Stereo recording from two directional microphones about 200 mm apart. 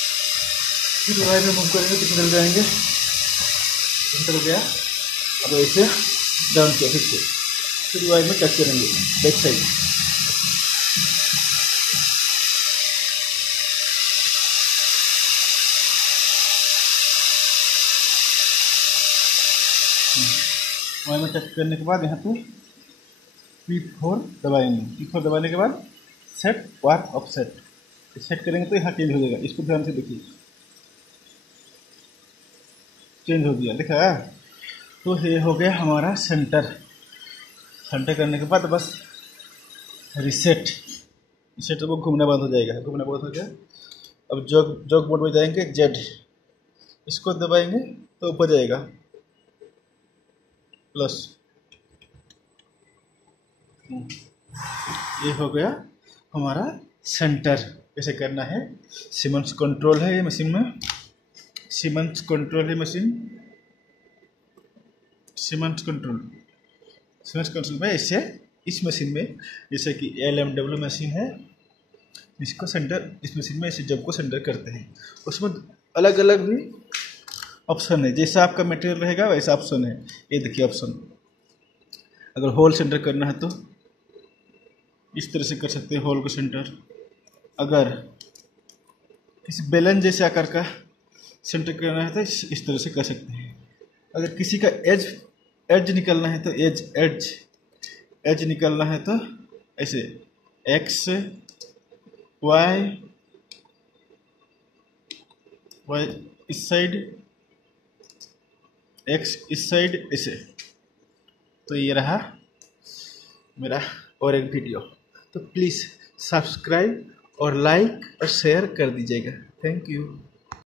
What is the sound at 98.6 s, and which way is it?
Speech, 5° left (ahead or behind).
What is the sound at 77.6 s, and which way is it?
Speech, 5° left (ahead or behind).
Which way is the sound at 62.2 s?
10° left (ahead or behind).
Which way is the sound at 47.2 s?
5° left (ahead or behind).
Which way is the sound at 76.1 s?
20° left (ahead or behind).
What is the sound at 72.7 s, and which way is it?
Speech, 5° left (ahead or behind).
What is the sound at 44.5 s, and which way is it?
A man's voice, 5° left (ahead or behind).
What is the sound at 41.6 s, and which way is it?
Speech, 5° right (ahead or behind).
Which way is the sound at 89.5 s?
5° left (ahead or behind).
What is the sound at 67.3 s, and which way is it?
Speech, 10° left (ahead or behind).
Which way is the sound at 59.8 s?
10° left (ahead or behind).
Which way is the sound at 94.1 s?
15° left (ahead or behind).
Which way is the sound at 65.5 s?
5° left (ahead or behind).